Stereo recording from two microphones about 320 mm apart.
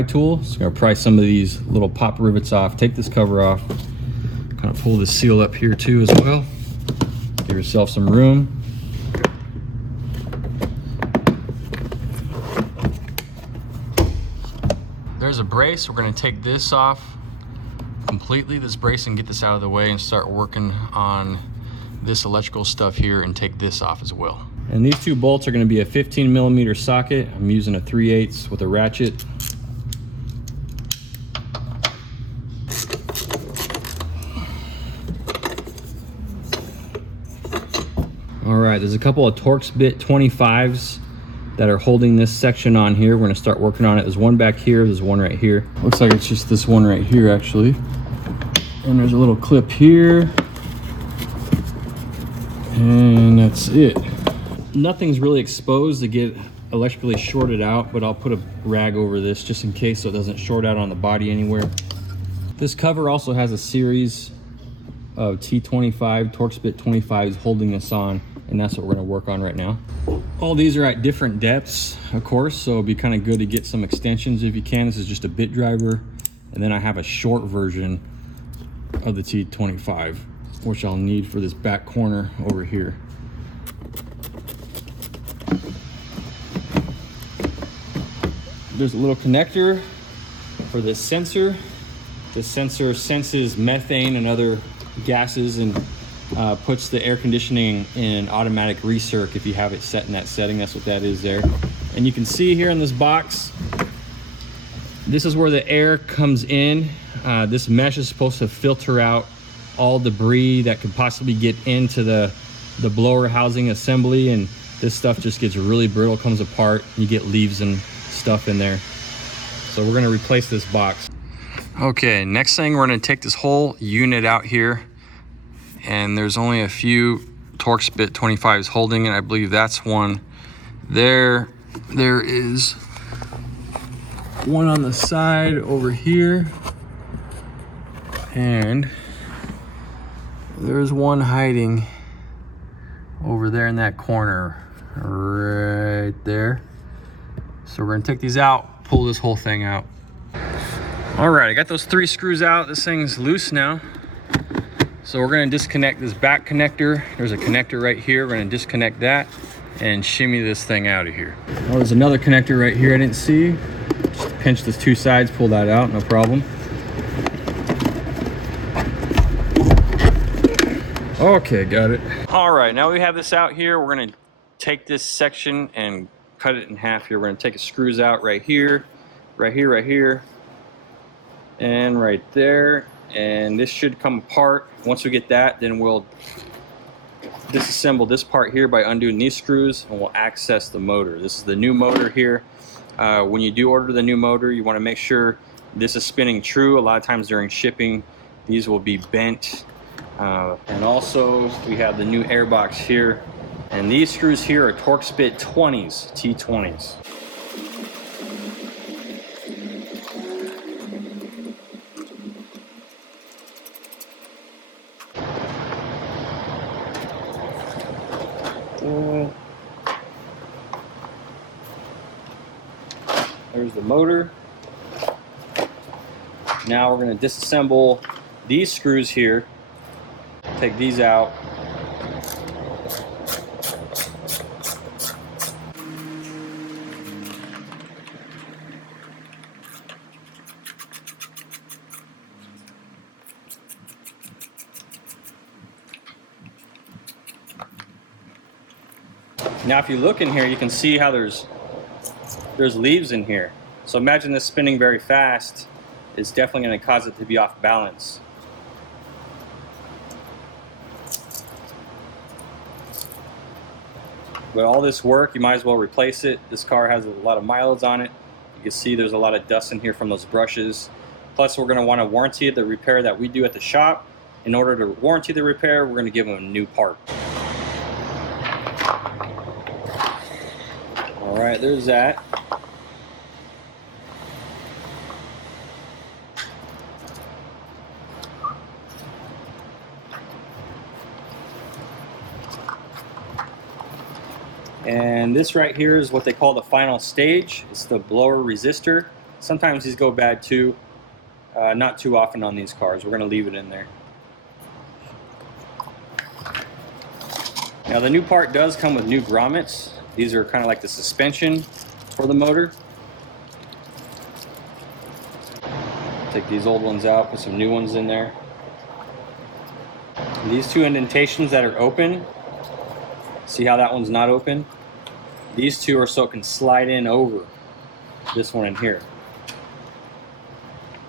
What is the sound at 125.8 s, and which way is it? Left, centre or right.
Speech, centre.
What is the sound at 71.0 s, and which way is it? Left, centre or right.
Speech, centre.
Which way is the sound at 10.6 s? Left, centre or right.
Centre.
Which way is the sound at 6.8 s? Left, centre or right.
Centre.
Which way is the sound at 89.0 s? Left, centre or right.
Right.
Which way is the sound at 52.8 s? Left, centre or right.
Centre.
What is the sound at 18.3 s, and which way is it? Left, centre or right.
Speech, centre.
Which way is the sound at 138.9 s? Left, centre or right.
Centre.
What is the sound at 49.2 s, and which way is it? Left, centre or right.
A man's voice, centre.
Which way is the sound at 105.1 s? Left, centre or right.
Right.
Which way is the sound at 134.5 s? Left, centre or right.
Centre.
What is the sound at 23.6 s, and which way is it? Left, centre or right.
Speech, right.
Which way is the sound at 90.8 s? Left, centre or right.
Centre.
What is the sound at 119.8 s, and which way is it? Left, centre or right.
Speech, right.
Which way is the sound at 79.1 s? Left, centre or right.
Centre.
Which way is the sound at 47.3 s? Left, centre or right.
Centre.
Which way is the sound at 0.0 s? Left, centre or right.
Centre.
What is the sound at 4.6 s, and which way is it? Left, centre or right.
Speech, right.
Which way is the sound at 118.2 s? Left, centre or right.
Right.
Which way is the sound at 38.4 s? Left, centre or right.
Right.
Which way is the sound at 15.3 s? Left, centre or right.
Centre.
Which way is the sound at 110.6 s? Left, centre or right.
Right.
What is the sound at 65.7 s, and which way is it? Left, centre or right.
A man's voice, centre.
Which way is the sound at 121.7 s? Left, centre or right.
Centre.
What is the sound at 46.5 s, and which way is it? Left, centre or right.
Speech, centre.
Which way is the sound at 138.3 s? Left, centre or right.
Centre.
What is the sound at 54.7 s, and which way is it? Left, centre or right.
A man's voice, centre.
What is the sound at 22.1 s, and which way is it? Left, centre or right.
Speech, right.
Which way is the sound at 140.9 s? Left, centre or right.
Centre.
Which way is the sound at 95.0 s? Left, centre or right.
Centre.